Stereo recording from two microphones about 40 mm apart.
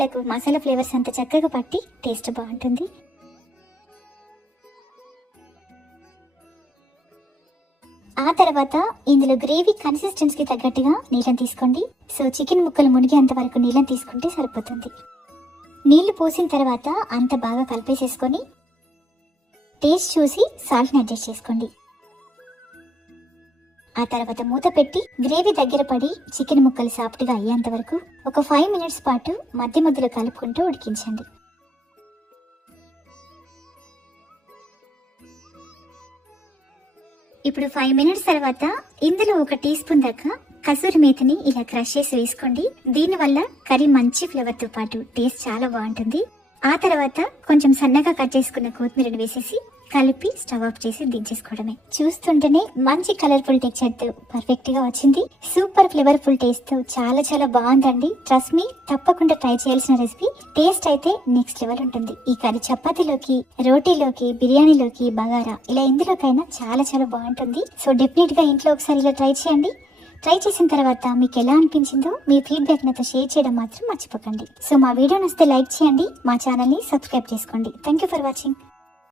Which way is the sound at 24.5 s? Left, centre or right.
Centre.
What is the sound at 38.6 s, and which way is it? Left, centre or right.
A woman's voice, left.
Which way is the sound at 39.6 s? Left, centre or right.
Left.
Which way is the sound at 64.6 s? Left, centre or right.
Centre.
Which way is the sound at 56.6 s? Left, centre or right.
Centre.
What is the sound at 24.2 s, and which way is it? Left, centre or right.
Speech, centre.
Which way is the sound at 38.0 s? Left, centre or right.
Centre.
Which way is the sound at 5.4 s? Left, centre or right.
Centre.